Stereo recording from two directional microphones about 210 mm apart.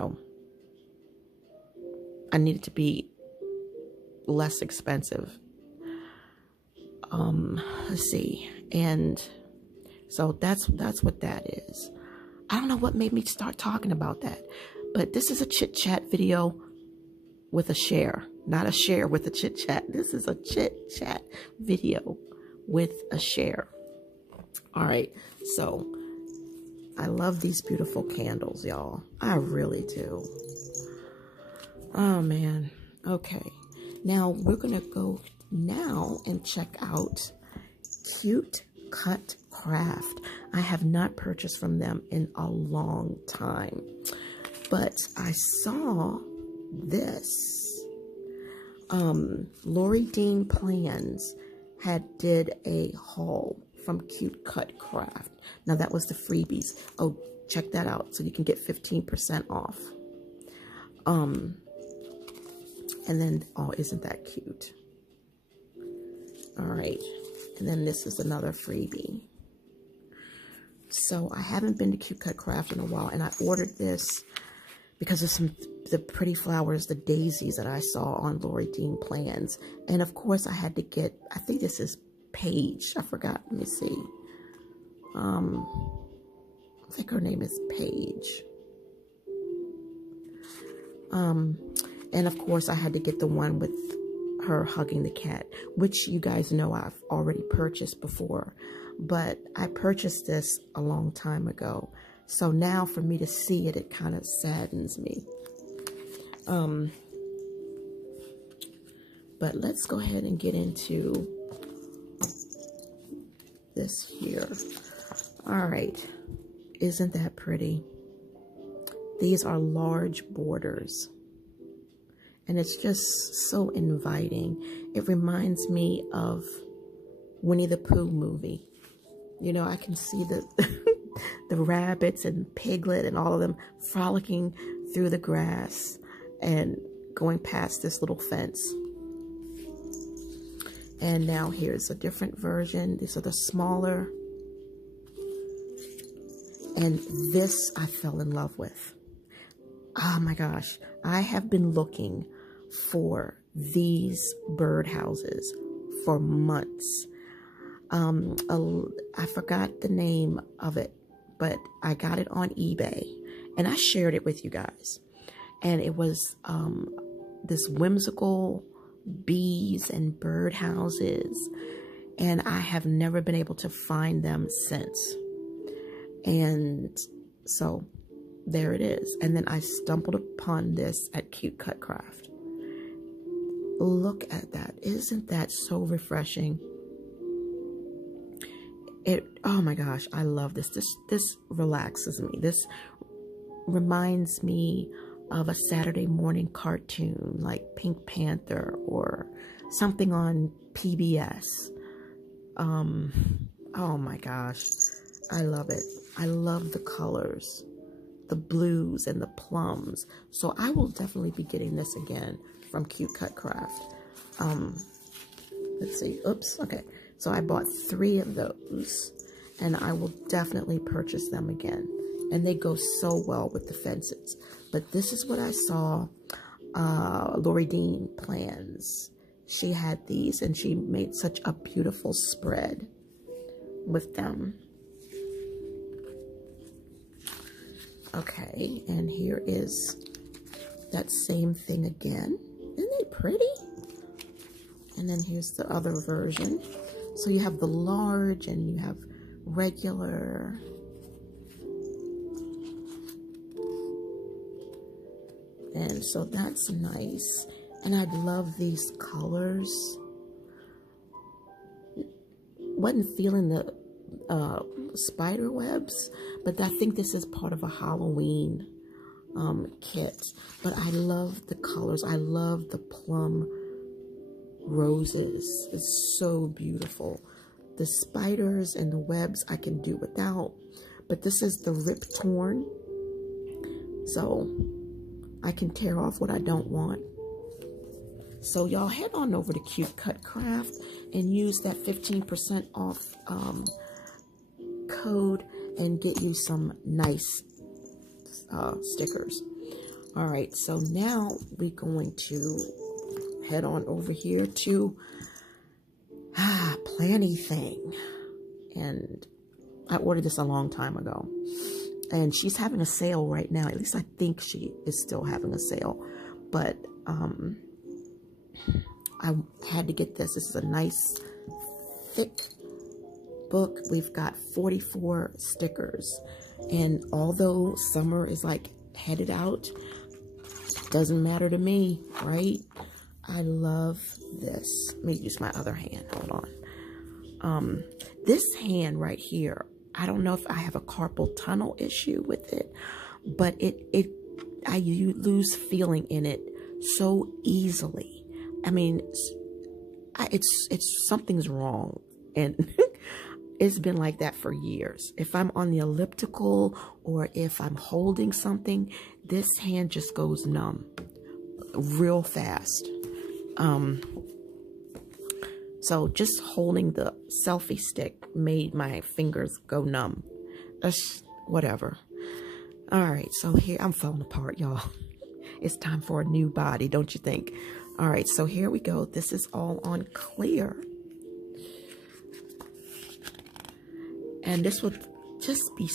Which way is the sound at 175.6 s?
10° left (ahead or behind).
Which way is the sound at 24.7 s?
25° left (ahead or behind).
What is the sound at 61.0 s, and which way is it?
Speech, 20° left (ahead or behind).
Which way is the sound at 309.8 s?
20° left (ahead or behind).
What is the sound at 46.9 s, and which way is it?
Music, 15° left (ahead or behind).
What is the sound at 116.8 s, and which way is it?
Speech, 15° left (ahead or behind).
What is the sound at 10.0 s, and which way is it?
Speech, 5° right (ahead or behind).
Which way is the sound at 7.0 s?
5° left (ahead or behind).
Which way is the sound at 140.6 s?
20° left (ahead or behind).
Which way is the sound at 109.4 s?
20° left (ahead or behind).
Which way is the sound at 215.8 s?
15° left (ahead or behind).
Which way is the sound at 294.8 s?
15° left (ahead or behind).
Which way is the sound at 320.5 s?
15° left (ahead or behind).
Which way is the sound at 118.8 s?
15° left (ahead or behind).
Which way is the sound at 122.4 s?
15° left (ahead or behind).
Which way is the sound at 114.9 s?
15° left (ahead or behind).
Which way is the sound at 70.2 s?
20° left (ahead or behind).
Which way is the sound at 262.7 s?
20° left (ahead or behind).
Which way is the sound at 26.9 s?
15° left (ahead or behind).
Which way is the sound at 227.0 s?
15° left (ahead or behind).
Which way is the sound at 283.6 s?
20° left (ahead or behind).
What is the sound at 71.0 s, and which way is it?
Speech, 20° left (ahead or behind).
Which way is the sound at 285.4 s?
20° left (ahead or behind).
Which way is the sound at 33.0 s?
25° left (ahead or behind).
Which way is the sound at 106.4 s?
25° left (ahead or behind).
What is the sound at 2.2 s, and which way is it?
Speech, centre (ahead or behind).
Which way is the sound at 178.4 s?
5° left (ahead or behind).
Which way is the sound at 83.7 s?
15° left (ahead or behind).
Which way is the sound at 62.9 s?
15° left (ahead or behind).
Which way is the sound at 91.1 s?
15° left (ahead or behind).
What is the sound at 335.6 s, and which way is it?
Speech, 15° right (ahead or behind).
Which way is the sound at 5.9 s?
Centre (ahead or behind).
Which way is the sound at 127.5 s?
20° left (ahead or behind).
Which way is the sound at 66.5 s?
20° left (ahead or behind).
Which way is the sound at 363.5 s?
20° right (ahead or behind).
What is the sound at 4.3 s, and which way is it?
Speech, 5° right (ahead or behind).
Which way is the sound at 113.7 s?
20° left (ahead or behind).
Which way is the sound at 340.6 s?
15° right (ahead or behind).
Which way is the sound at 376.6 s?
15° right (ahead or behind).